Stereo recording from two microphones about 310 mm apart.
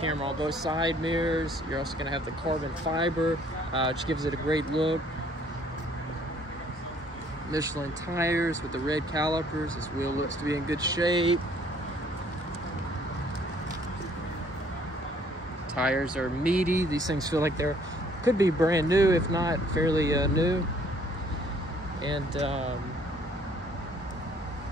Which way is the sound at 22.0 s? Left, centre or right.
Centre.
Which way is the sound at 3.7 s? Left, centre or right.
Centre.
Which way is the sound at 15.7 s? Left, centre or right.
Centre.